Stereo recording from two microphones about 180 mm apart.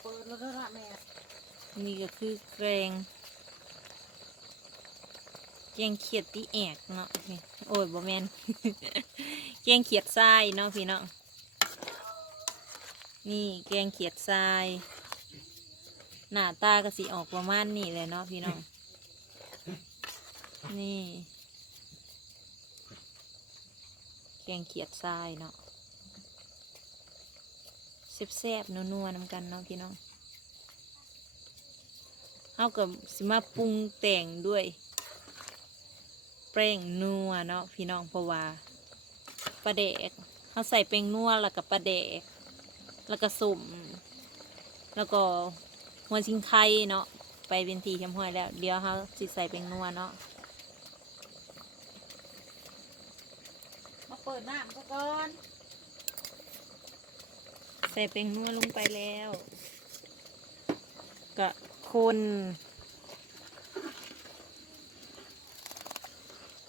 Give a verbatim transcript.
เปิดแล้วก็ละแม่นี่ก็คือแกงแกงเขียดตีแอกเนาะโอ้ยบ่แมนแกงเขียดทรายเนาะพี่น้องนี่แกงเขียดทรายหน้าตาก็สิออกประมาณนี้เลยเนาะพี่น้องนี่แกงเขียดทรายเนาะแซ่บๆนัวๆน้ำกันเนาะพี่น้องเอากับสิมาปรุงแต่งด้วยแป้งนัวเนาะพี่น้องเพราะว่าปลาแดกเขาใส่แป้งนัวแล้วกับปลาแดกแล้วก็สุ่มแล้วก็หัวชิงไข่เนาะไปเป็นทีเข้มข้นแล้วเดี๋ยวเขาสิใส่แป้งนัวเนาะมาเปิดน้ำก็ก่อนใส่แป้งนัวลงไปแล้วก็คน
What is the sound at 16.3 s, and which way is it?
Speech, 30° right (ahead or behind).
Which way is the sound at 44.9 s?
35° right (ahead or behind).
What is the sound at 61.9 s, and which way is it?
Speech, 15° right (ahead or behind).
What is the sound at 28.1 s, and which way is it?
Speech, 25° right (ahead or behind).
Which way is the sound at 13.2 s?
40° right (ahead or behind).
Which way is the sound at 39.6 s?
30° right (ahead or behind).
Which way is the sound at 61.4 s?
35° right (ahead or behind).